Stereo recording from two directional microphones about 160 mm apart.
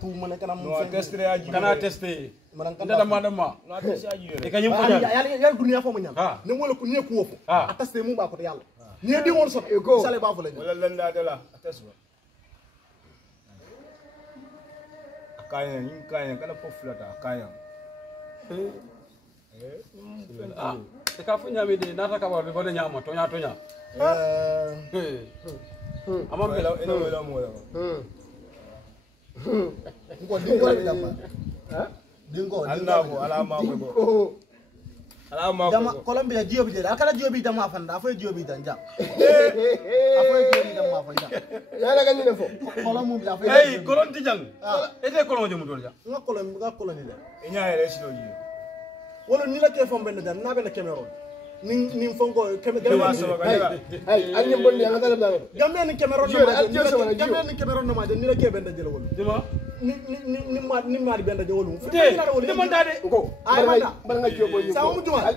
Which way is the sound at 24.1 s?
30° right (ahead or behind).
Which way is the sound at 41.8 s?
20° left (ahead or behind).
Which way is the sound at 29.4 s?
20° left (ahead or behind).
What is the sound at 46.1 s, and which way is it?
A man's voice, 20° right (ahead or behind).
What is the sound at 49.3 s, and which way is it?
A man's voice, 20° right (ahead or behind).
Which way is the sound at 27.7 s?
20° left (ahead or behind).